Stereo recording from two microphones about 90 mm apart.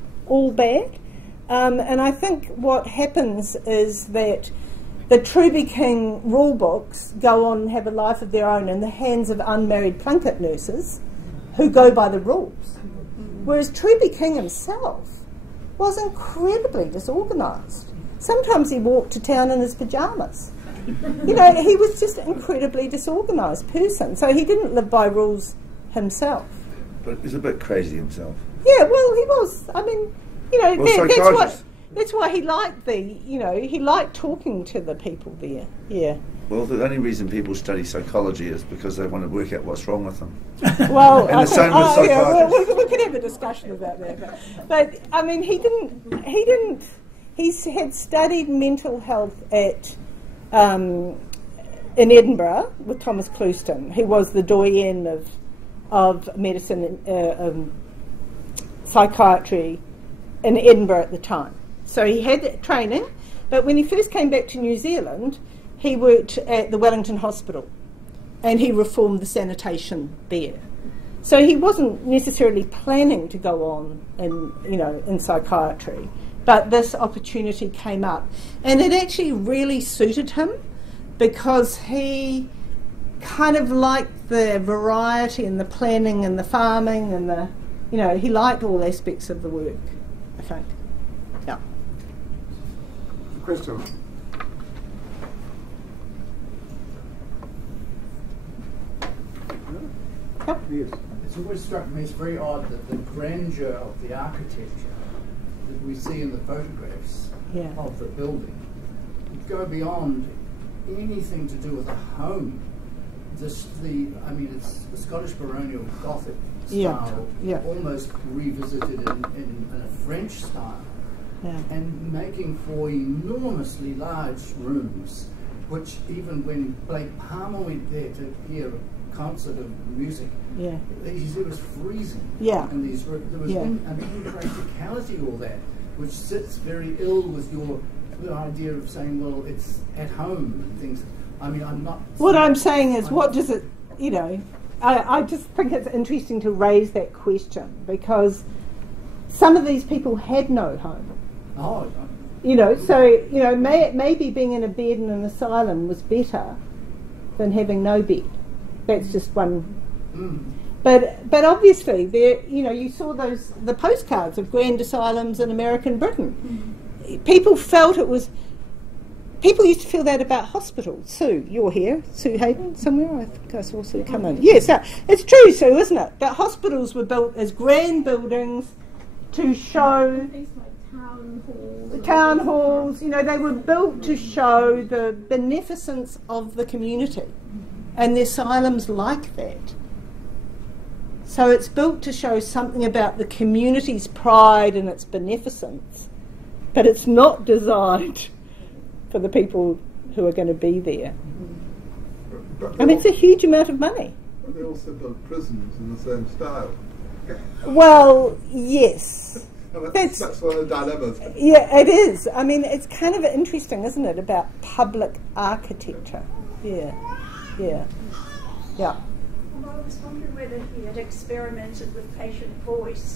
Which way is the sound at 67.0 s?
5° left (ahead or behind).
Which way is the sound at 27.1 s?
Centre (ahead or behind).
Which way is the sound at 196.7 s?
20° left (ahead or behind).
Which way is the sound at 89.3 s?
5° left (ahead or behind).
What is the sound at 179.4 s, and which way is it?
A woman's voice, 15° right (ahead or behind).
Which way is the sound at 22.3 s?
30° left (ahead or behind).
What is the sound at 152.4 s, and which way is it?
A woman's voice, 15° right (ahead or behind).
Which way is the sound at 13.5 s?
35° left (ahead or behind).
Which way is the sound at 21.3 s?
30° left (ahead or behind).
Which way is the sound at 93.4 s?
35° right (ahead or behind).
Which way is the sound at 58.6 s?
15° left (ahead or behind).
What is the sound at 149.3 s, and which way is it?
A woman's voice, 15° right (ahead or behind).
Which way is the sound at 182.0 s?
15° right (ahead or behind).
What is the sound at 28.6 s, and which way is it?
A woman's voice, 25° left (ahead or behind).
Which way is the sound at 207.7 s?
25° left (ahead or behind).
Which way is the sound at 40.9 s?
5° left (ahead or behind).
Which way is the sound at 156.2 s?
15° right (ahead or behind).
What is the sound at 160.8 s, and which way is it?
A woman's voice, 15° right (ahead or behind).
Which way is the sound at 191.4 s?
Centre (ahead or behind).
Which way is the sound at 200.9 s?
15° left (ahead or behind).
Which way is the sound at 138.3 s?
35° right (ahead or behind).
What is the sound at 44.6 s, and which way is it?
A woman's voice, 10° left (ahead or behind).